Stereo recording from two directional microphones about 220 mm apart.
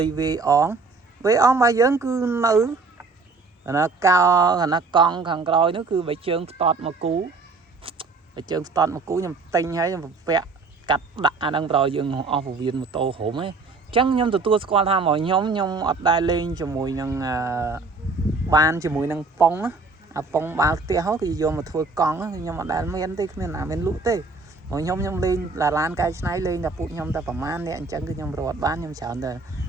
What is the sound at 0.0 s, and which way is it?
Speech, 15° right (ahead or behind).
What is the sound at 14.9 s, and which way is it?
A man's voice, 25° right (ahead or behind).